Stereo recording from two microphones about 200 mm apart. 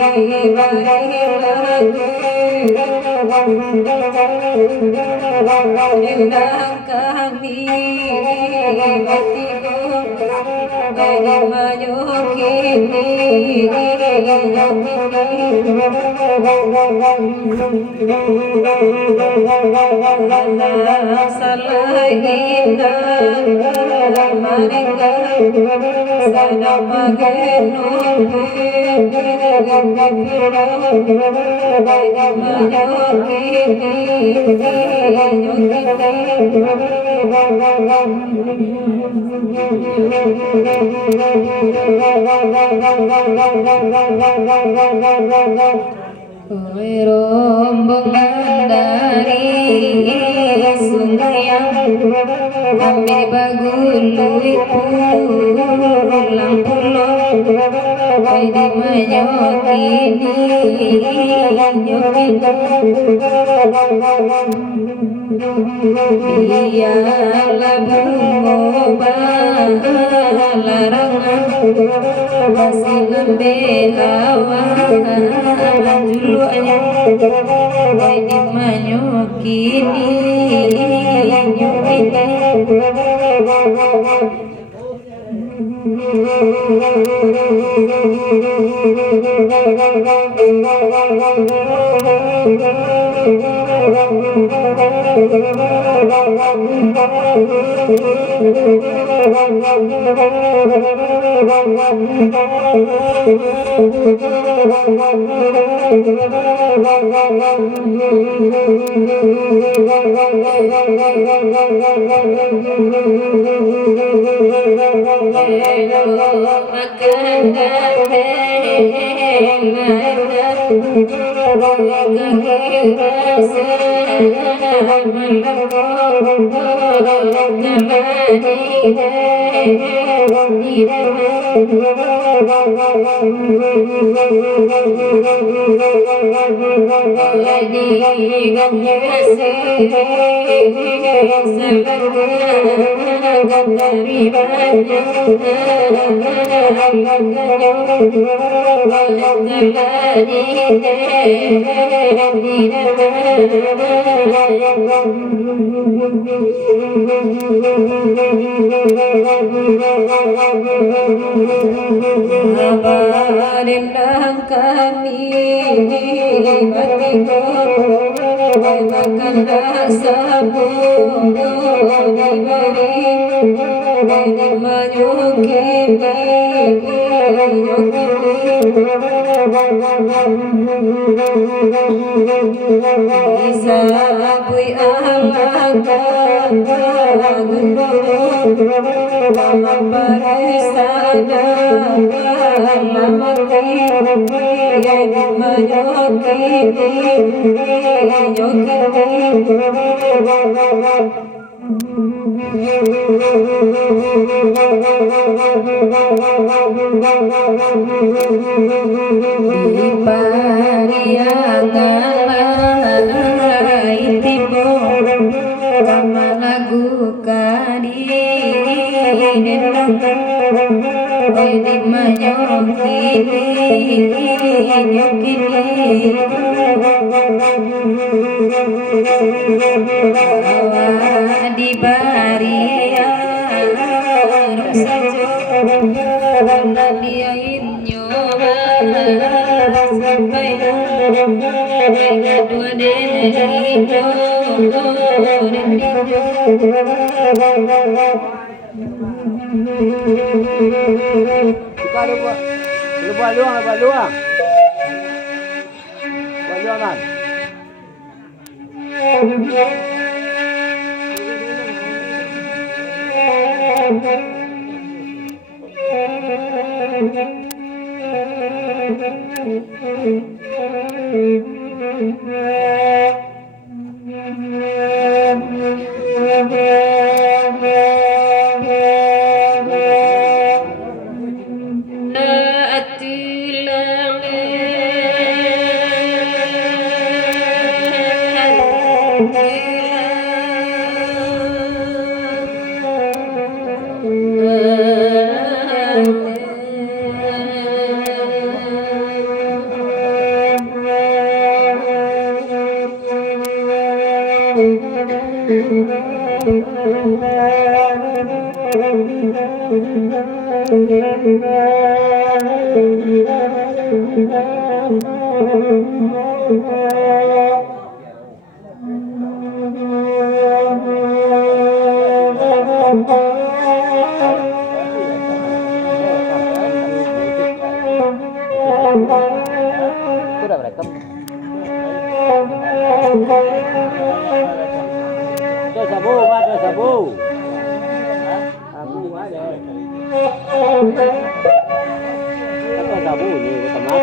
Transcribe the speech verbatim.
kami batigo dari mayo kini salahina marga sana mageno Oi rombongan dari sungai yang kami bagului pulang pulau oi di majokini biarlah berubah larangan masih membelawan dulunya oi di majokini Abarinang kami batigo maganda sabong diberi dari manyukini isa Abuy awakan Mama parisana Mama kini Mama yokini Di pariangan Itibo Kama lagu kari Ini mayokini Yokini Di baria Sajo Nadiainyo Sampai Dua denerijo Buka lupa Lupa luang Lupa luang Lupa luangan Sabu, ada sabu. Sabu ada. Apa sabu ni?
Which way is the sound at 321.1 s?
40° left (ahead or behind).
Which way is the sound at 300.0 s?
40° left (ahead or behind).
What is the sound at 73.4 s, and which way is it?
Music, 40° left (ahead or behind).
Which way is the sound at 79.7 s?
40° left (ahead or behind).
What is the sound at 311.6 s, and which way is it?
Music, 35° left (ahead or behind).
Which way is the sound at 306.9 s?
40° left (ahead or behind).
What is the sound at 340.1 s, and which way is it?
Music, 35° left (ahead or behind).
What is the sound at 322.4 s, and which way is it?
Music, 40° left (ahead or behind).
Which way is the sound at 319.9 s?
40° left (ahead or behind).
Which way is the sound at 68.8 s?
40° left (ahead or behind).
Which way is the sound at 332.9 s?
35° left (ahead or behind).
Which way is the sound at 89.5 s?
40° left (ahead or behind).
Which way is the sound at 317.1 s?
40° left (ahead or behind).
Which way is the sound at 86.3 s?
40° left (ahead or behind).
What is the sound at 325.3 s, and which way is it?
Wind instrument, 40° left (ahead or behind).